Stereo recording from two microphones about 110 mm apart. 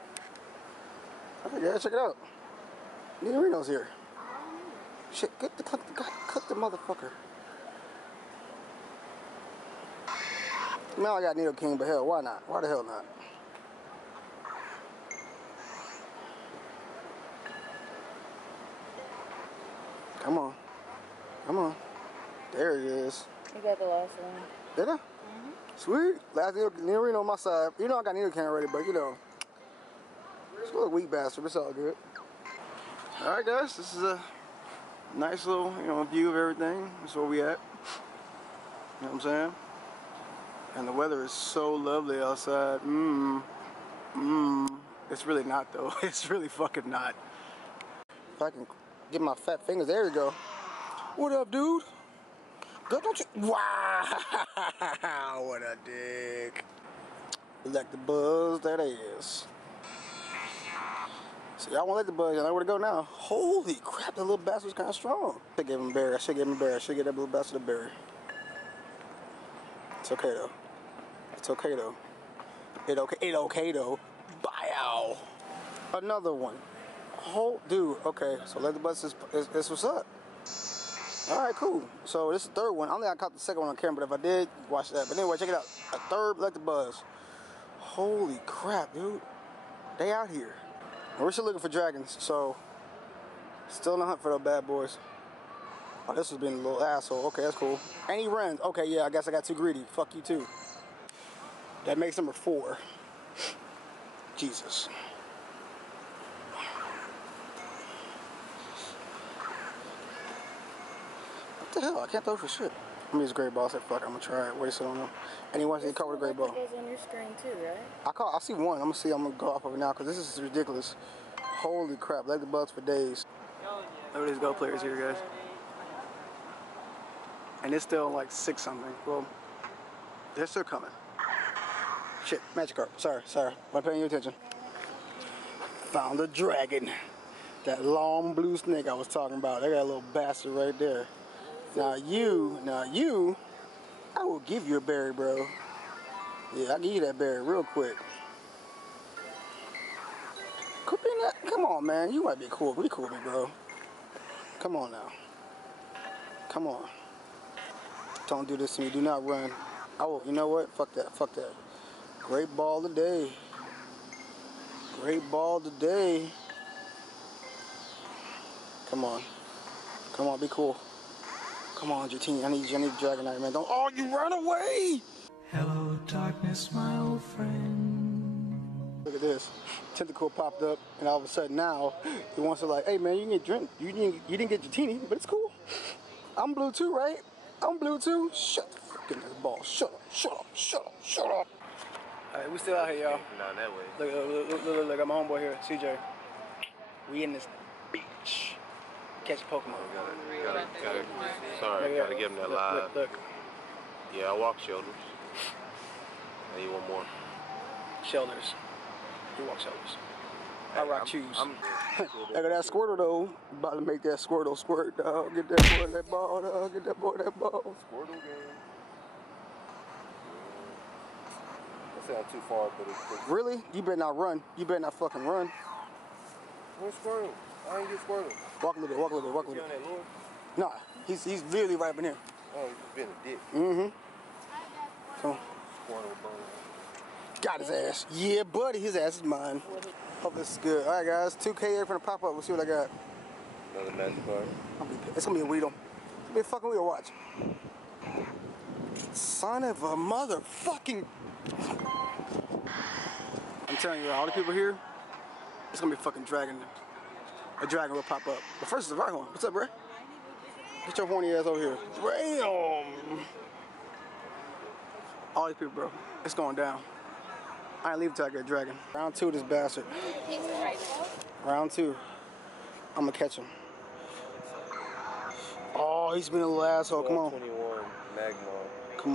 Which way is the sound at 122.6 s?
55° right (ahead or behind).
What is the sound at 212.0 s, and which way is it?
Speech, 15° right (ahead or behind).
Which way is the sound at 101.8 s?
5° right (ahead or behind).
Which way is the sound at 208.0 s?
Centre (ahead or behind).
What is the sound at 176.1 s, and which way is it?
Speech, centre (ahead or behind).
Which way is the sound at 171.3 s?
20° right (ahead or behind).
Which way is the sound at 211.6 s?
30° right (ahead or behind).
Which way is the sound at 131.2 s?
25° right (ahead or behind).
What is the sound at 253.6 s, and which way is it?
Speech, 25° right (ahead or behind).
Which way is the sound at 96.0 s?
Centre (ahead or behind).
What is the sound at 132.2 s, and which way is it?
Speech, 5° right (ahead or behind).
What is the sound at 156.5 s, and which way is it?
Speech, 5° right (ahead or behind).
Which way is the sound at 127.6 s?
Centre (ahead or behind).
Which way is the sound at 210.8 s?
20° right (ahead or behind).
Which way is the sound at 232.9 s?
15° right (ahead or behind).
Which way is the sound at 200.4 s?
15° right (ahead or behind).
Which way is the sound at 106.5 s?
5° right (ahead or behind).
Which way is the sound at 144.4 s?
5° right (ahead or behind).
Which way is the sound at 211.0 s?
5° right (ahead or behind).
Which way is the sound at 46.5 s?
Centre (ahead or behind).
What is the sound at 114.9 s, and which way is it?
Speech, 15° right (ahead or behind).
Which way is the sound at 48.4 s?
5° right (ahead or behind).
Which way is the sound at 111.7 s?
5° right (ahead or behind).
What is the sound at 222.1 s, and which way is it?
Speech, 10° right (ahead or behind).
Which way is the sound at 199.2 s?
5° left (ahead or behind).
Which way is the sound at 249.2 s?
Centre (ahead or behind).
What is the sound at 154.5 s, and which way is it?
Speech, 5° right (ahead or behind).